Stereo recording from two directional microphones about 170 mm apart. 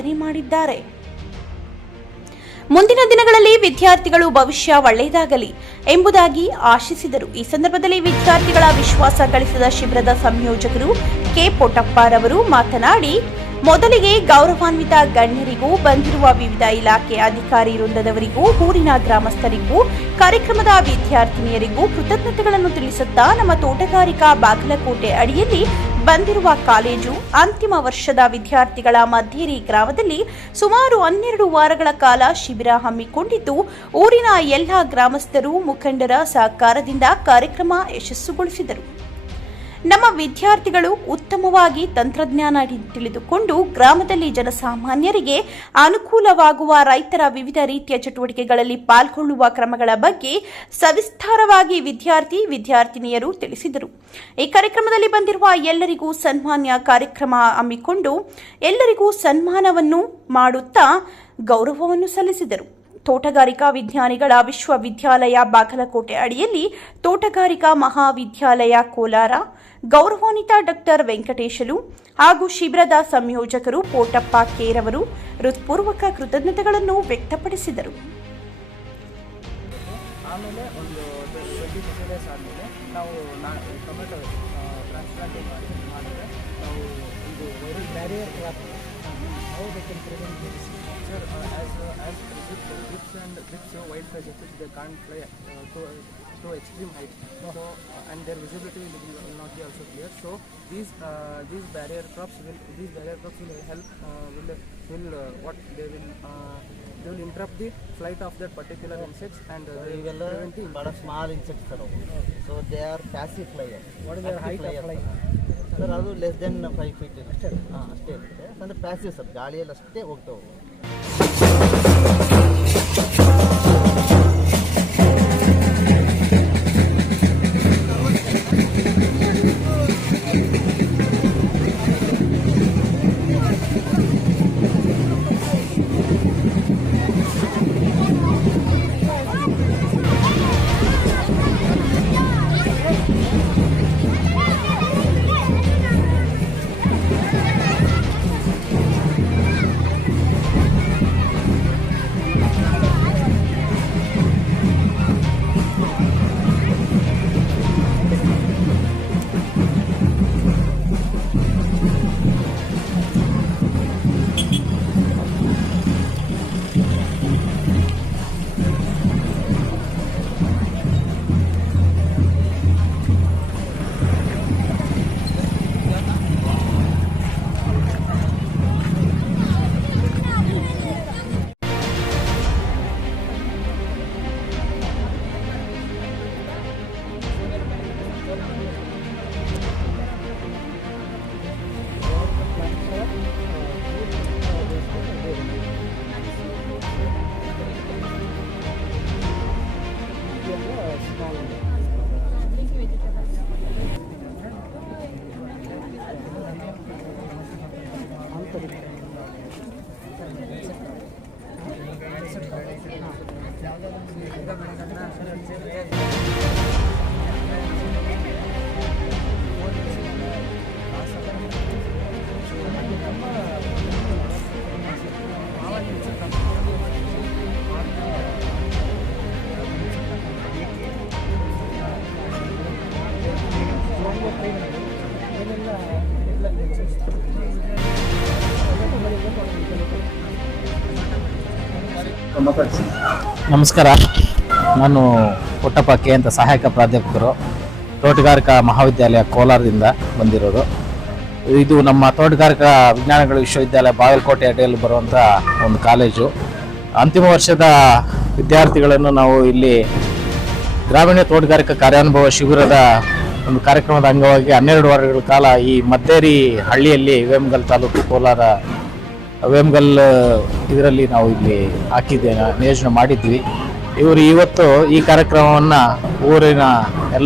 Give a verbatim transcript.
ಮಾಡಿದ್ದಾರೆ. ಮುಂದಿನ ದಿನಗಳಲ್ಲಿ ವಿದ್ಯಾರ್ಥಿಗಳು ಭವಿಷ್ಯ ಒಳ್ಳೆಯದಾಗಲಿ ಎಂಬುದಾಗಿ ಆಶಿಸಿದರು. ಈ ಸಂದರ್ಭದಲ್ಲಿ ವಿದ್ಯಾರ್ಥಿಗಳ ವಿಶ್ವಾಸ ಗಳಿಸಿದ ಶಿಬಿರದ ಸಂಯೋಜಕರು ಕೆ ಪೊಟ್ಟಪ್ಪರವರು ಮಾತನಾಡಿ, ಮೊದಲಿಗೆ ಗೌರವಾನ್ವಿತ ಗಣ್ಯರಿಗೂ ಬಂದಿರುವ ವಿವಿಧ ಇಲಾಖೆ ಅಧಿಕಾರಿ ವೃಂದದವರಿಗೂ ಊರಿನ ಗ್ರಾಮಸ್ಥರಿಗೂ ಕಾರ್ಯಕ್ರಮದ ವಿದ್ಯಾರ್ಥಿನಿಯರಿಗೂ ಕೃತಜ್ಞತೆಗಳನ್ನು ತಿಳಿಸುತ್ತಾ ನಮ್ಮ ತೋಟಗಾರಿಕಾ ಬಾಗಲಕೋಟೆ ಅಡಿಯಲ್ಲಿ ಬಂದಿರುವ ಕಾಲೇಜು ಅಂತಿಮ ವರ್ಷದ ವಿದ್ಯಾರ್ಥಿಗಳ ಮಧ್ಯೇರಿ ಗ್ರಾಮದಲ್ಲಿ ಸುಮಾರು ಹನ್ನೆರಡು ವಾರಗಳ ಕಾಲ ಶಿಬಿರ ಹಮ್ಮಿಕೊಂಡಿದ್ದು, ಊರಿನ ಎಲ್ಲ ಗ್ರಾಮಸ್ಥರು ಮುಖಂಡರ ಸಹಕಾರದಿಂದ ಕಾರ್ಯಕ್ರಮ ಯಶಸ್ಸುಗೊಳಿಸಿದರು. ನಮ್ಮ ವಿದ್ಯಾರ್ಥಿಗಳು ಉತ್ತಮವಾಗಿ ತಂತ್ರಜ್ಞಾನ ತಿಳಿದುಕೊಂಡು ಗ್ರಾಮದಲ್ಲಿ ಜನಸಾಮಾನ್ಯರಿಗೆ ಅನುಕೂಲವಾಗುವ ರೈತರ ವಿವಿಧ ರೀತಿಯ ಚಟುವಟಿಕೆಗಳಲ್ಲಿ ಪಾಲ್ಗೊಳ್ಳುವ ಕ್ರಮಗಳ ಬಗ್ಗೆ ಸವಿಸ್ತಾರವಾಗಿ ವಿದ್ಯಾರ್ಥಿ ವಿದ್ಯಾರ್ಥಿನಿಯರು ತಿಳಿಸಿದರು. ಈ ಕಾರ್ಯಕ್ರಮದಲ್ಲಿ ಬಂದಿರುವ ಎಲ್ಲರಿಗೂ ಸನ್ಮಾನ್ಯ ಕಾರ್ಯಕ್ರಮ ಹಮ್ಮಿಕೊಂಡು ಎಲ್ಲರಿಗೂ ಸನ್ಮಾನವನ್ನು ಮಾಡುತ್ತಾ ಗೌರವವನ್ನು ಸಲ್ಲಿಸಿದರು. ತೋಟಗಾರಿಕಾ ವಿಜ್ಞಾನಿಗಳ ವಿಶ್ವವಿದ್ಯಾಲಯ ಬಾಗಲಕೋಟೆ ಅಡಿಯಲ್ಲಿ ತೋಟಗಾರಿಕಾ ಮಹಾವಿದ್ಯಾಲಯ ಕೋಲಾರ, ಗೌರವಾನ್ವಿತ ಡಾಕ್ಟರ್ ವೆಂಕಟೇಶಲು ಹಾಗೂ ಶಿಬಿರದ ಸಂಯೋಜಕರು ಪೋಟಪ್ಪ ಕೇರವರು ಹೃತ್ಪೂರ್ವಕ ಕೃತಜ್ಞತೆಗಳನ್ನು ವ್ಯಕ್ತಪಡಿಸಿದರು. ಆಮೇಲೆ ಒಂದು ಟ್ವೆಂಟಿ ಡೇಸ್ ಆದಮೇಲೆ ನಾವು ಟೊಮೆಟೊ ಟ್ರಾನ್ಸ್ಪ್ಲಾಂಟಿಂಗ್ ಮಾಡಿ ಮಾಡಿದ್ರೆ ನಾವು ಇದು viral barrier crop how they can prevent this sir as as whips and whips so wide trajectories they can't fly uh, to uh, to extreme height so uh, and their visibility will, will not be also clear, so these uh, these barrier crops will these barrier crops will help uh, will will uh, what they will uh, they will interrupt the flight of that particular insects and uh, they will prevent the but small insects are so they are passive flyers. What is their height of flight? Sir adu less than five feet ಅಷ್ಟೇ ಹಾ ಅಷ್ಟೇ ಇರುತ್ತೆ ಅಂದ್ರೆ passive sir ಗಾಳಿಯಲ್ಲಿ ಅಷ್ಟೇ ಹೋಗ್ತವೆ. ನಮಸ್ಕಾರ, ನಾನು ಪುಟ್ಟಪ್ಪ ಕೆ ಅಂತ ಸಹಾಯಕ ಪ್ರಾಧ್ಯಾಪಕರು, ತೋಟಗಾರಿಕಾ ಮಹಾವಿದ್ಯಾಲಯ ಕೋಲಾರದಿಂದ ಬಂದಿರೋದು. ಇದು ನಮ್ಮ ತೋಟಗಾರಿಕಾ ವಿಜ್ಞಾನಗಳ ವಿಶ್ವವಿದ್ಯಾಲಯ ಬಾಗಲಕೋಟೆ ಅಡಿಯಲ್ಲಿ ಬರುವಂಥ ಒಂದು ಕಾಲೇಜು. ಅಂತಿಮ ವರ್ಷದ ವಿದ್ಯಾರ್ಥಿಗಳನ್ನು ನಾವು ಇಲ್ಲಿ ಗ್ರಾಮೀಣ ತೋಟಗಾರಿಕಾ ಕಾರ್ಯಾನುಭವ ಶಿಬಿರದ ಒಂದು ಕಾರ್ಯಕ್ರಮದ ಅಂಗವಾಗಿ ಹನ್ನೆರಡು ವಾರಗಳ ಕಾಲ ಈ ಮದ್ದೇರಿ ಹಳ್ಳಿಯಲ್ಲಿ ವೇಮಗಲ್ ತಾಲೂಕು ಕೋಲಾರ ವೇಮಗಲ್ ಇದರಲ್ಲಿ ನಾವು ಇಲ್ಲಿ ಹಾಕಿದ್ದೇನೆ ನಿಯೋಜನೆ ಮಾಡಿದ್ವಿ. ಇವರು ಇವತ್ತು ಈ ಕಾರ್ಯಕ್ರಮವನ್ನು ಊರಿನ ಎಲ್ಲ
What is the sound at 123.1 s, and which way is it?
Music, 10° right (ahead or behind).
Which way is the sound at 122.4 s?
Centre (ahead or behind).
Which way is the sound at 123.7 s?
30° right (ahead or behind).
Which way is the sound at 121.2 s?
5° right (ahead or behind).